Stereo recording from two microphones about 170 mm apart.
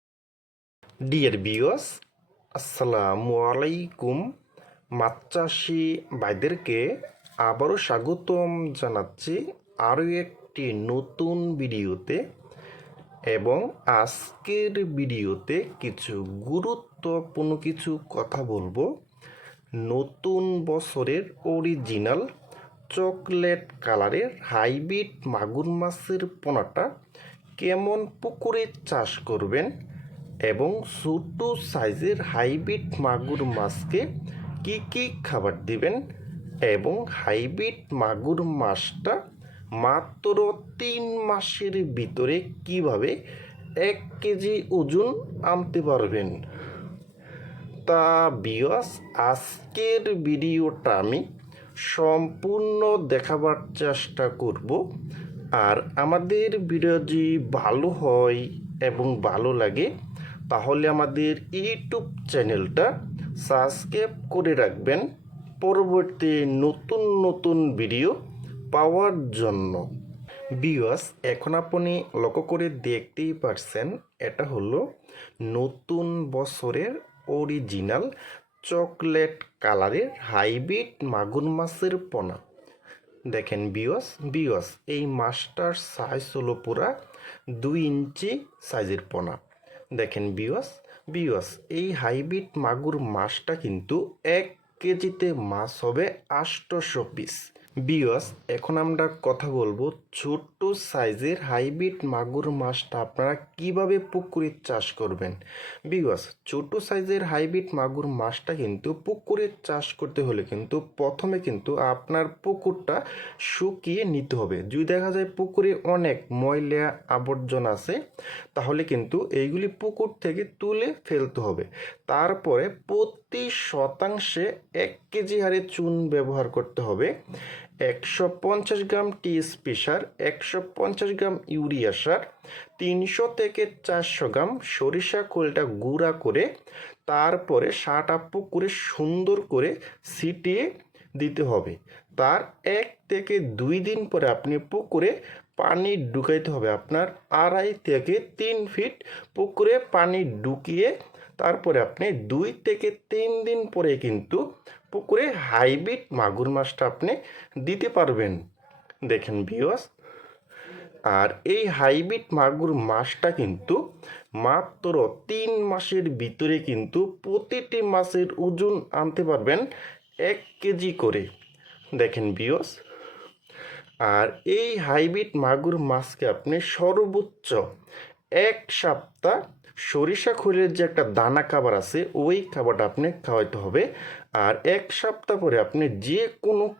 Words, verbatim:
Dear viewers, আসসালামু আলাইকুম। মাছ চাষি ভাইদেরকে আবারও স্বাগতম জানাচ্ছি আরও একটি নতুন ভিডিওতে। এবং আজকের ভিডিওতে কিছু গুরুত্বপূর্ণ কিছু কথা বলবো নতুন বছরের অরিজিনাল চকলেট কালারের হাইব্রিড মাগুর মাছের পোনাটা কেমন পুকুরে চাষ করবেন এবং ছোট সাইজের হাইব্রিড মাগুর মাছকে কি কি খাবার দিবেন এবং হাইব্রিড মাগুর মাছটা মাত্র তিন মাসের ভিতরে কিভাবে এক কেজি ওজন আনতে পারবেন। তা ভিউয়ার্স, আজকের ভিডিওটা আমি সম্পূর্ণ দেখাবার চেষ্টা করব। আর আমাদের ভিডিও যদি ভালো হয় এবং ভালো লাগে তাহলে আমাদের ইউটিউব চ্যানেলটা সাবস্ক্রাইব করে রাখবেন পরবর্তী নতুন নতুন ভিডিও পাওয়ার জন্য। ভিউয়ার্স, এখন আপনি লক্ষ্য করে দেখতেই পারছেন এটা হলো নতুন বছরের অরিজিনাল চকলেট কালারের হাইব্রিড মাগুর মাছের পোনা। দেখেন ভিউয়ার্স ভিউয়ার্স এই মাছটার সাইজ হলো পুরা দুই ইঞ্চি সাইজের পোনা। দেখেন ভিউয়ার্স ভিউয়ার্স এই হাইব্রিড মাগুর মাছটা কিন্তু এক কেজিতে মাছ হবে আটশো পিস। ভিউয়ার্স, এখন আমরা কথা বলবো ছোট্ট সাইজের হাইব্রিড মাগুর মাছটা আপনারা কিভাবে পুকুরে চাষ করবেন। ভিউয়ার্স, ছোট সাইজের হাইব্রিড মাগুর মাছটা কিন্তু পুকুরে চাষ করতে হলে কিন্তু প্রথমে কিন্তু আপনার পুকুরটা শুকিয়ে নিতে হবে। যদি দেখা যায় পুকুরে অনেক ময়লা আবর্জনা আছে তাহলে কিন্তু এইগুলি পুকুর থেকে তুলে ফেলতে হবে। তারপরে প্রতি শতাংশে এক কেজি হারে চুন ব্যবহার করতে হবে। একশো পঞ্চাশ গ্রাম টিএসপি সার, একশো পঞ্চাশ গ্রাম ইউরিয়া সার, তিনশো থেকে চারশো গ্রাম সরিষা খোলটা গুঁড়া করে তারপরে সারটা পুকুরে সুন্দর করে ছিটিয়ে দিতে হবে। তার এক থেকে দুই দিন পরে আপনি পুকুরে পানি ঢুকাইতে হবে। আপনার আড়াই থেকে তিন ফিট পুকুরে পানি ঢুকিয়ে তারপরে আপনি দুই থেকে তিন দিন পরে কিন্তু পুকুরে হাইব্রিড মাগুর মাছটা আপনি দিতে পারবেন। দেখেন ভিউয়ার্স, আর এই হাইব্রিড মাগুর মাছটা কিন্তু মাত্র তিন মাসের ভিতরে কিন্তু প্রতিটি মাছের ওজন আনতে পারবেন এক কেজি করে। দেখেন ভিউয়ার্স, আর এই হাইব্রিড মাগুর মাছকে আপনি সর্বোচ্চ এক সপ্তাহ সরিষা খোলের যে একটা দানা খাবার আছে ওই খাবারটা আপনি খাওয়াইতে হবে। আর এক সপ্তাহ পরে আপনি যে কোনো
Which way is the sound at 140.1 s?
50° left (ahead or behind).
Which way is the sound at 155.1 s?
50° left (ahead or behind).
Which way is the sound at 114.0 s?
40° left (ahead or behind).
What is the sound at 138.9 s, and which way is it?
Speech, 40° left (ahead or behind).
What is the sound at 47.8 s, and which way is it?
Speech, 50° left (ahead or behind).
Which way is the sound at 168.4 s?
40° left (ahead or behind).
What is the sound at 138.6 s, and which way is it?
Speech, 60° left (ahead or behind).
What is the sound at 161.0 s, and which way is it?
Speech, 50° left (ahead or behind).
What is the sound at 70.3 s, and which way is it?
Speech, 55° left (ahead or behind).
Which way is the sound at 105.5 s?
60° left (ahead or behind).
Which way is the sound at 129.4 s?
60° left (ahead or behind).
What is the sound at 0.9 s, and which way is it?
Speech, 65° left (ahead or behind).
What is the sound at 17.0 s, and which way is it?
Speech, 45° left (ahead or behind).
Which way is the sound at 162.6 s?
35° left (ahead or behind).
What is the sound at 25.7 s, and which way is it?
Speech, 45° left (ahead or behind).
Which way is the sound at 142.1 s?
60° left (ahead or behind).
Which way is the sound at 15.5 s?
45° left (ahead or behind).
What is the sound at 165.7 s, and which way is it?
Speech, 50° left (ahead or behind).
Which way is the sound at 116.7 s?
50° left (ahead or behind).